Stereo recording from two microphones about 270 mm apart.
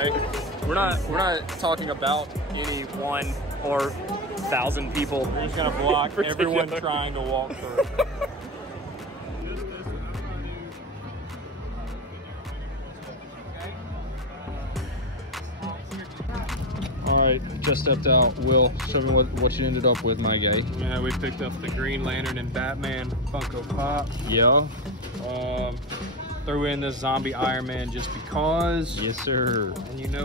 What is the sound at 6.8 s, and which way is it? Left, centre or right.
Speech, right.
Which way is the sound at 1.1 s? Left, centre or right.
Centre.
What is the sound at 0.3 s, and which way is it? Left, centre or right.
Music, centre.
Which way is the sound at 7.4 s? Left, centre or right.
Centre.